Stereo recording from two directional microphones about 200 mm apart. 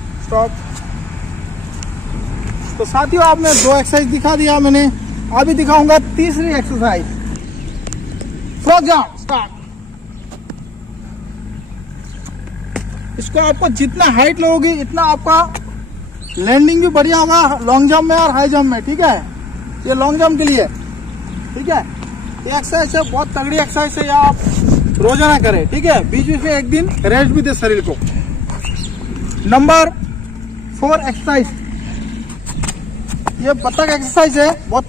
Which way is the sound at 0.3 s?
20° right (ahead or behind).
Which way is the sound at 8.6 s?
20° right (ahead or behind).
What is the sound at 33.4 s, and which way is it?
Speech, 10° right (ahead or behind).